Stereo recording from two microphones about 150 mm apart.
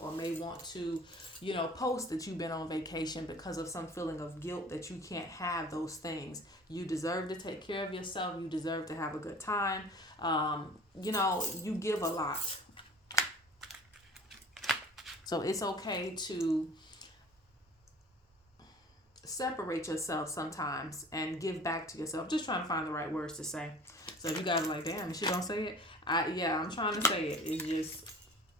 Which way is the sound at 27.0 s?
15° left (ahead or behind).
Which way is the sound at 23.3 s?
5° left (ahead or behind).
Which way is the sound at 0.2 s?
30° left (ahead or behind).